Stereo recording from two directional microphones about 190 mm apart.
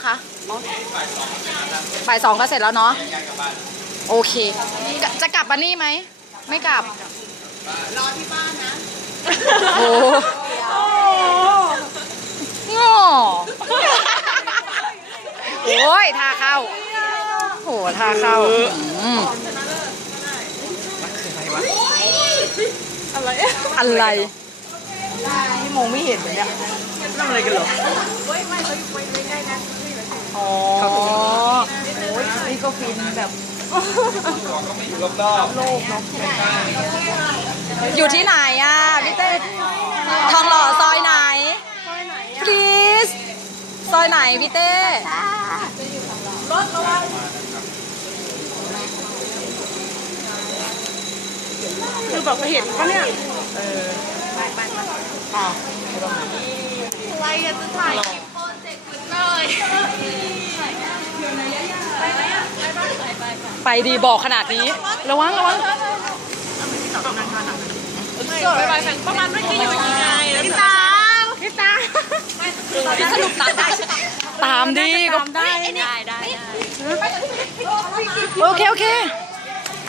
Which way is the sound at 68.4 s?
Centre (ahead or behind).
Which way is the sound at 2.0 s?
20° left (ahead or behind).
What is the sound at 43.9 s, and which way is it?
A woman's voice, 20° left (ahead or behind).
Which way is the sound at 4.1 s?
25° left (ahead or behind).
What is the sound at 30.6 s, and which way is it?
A woman's voice, 15° left (ahead or behind).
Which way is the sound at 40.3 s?
20° left (ahead or behind).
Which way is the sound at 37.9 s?
20° left (ahead or behind).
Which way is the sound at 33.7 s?
15° left (ahead or behind).